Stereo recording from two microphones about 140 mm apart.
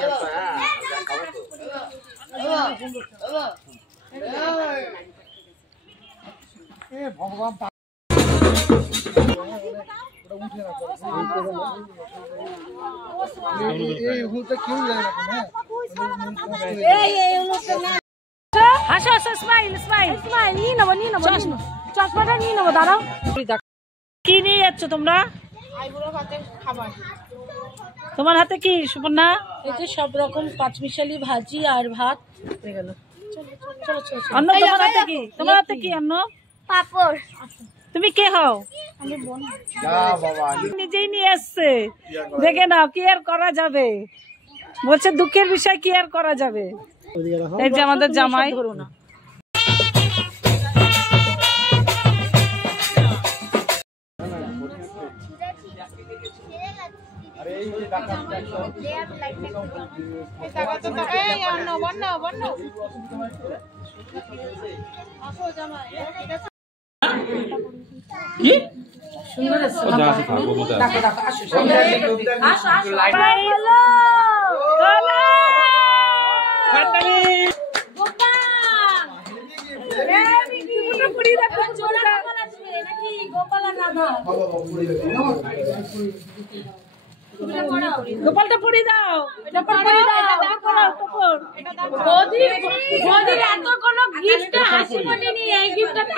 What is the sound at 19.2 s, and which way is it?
Speech, 15° right (ahead or behind).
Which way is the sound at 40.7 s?
10° right (ahead or behind).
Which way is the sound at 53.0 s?
15° left (ahead or behind).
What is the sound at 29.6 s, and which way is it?
A woman's voice, 35° right (ahead or behind).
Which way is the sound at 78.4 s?
50° left (ahead or behind).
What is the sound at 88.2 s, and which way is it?
A woman's voice, 40° left (ahead or behind).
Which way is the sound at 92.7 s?
15° right (ahead or behind).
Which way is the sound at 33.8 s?
25° right (ahead or behind).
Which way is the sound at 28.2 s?
10° right (ahead or behind).